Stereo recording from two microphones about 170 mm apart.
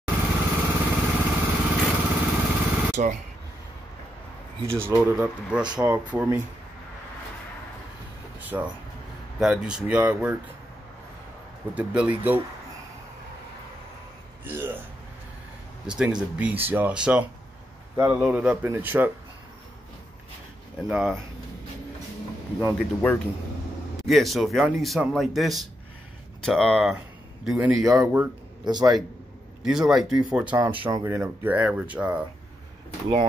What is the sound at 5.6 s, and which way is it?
Speech, 25° right (ahead or behind).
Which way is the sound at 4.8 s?
10° right (ahead or behind).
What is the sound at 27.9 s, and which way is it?
A man's voice, 15° right (ahead or behind).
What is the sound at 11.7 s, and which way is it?
Speech, 5° right (ahead or behind).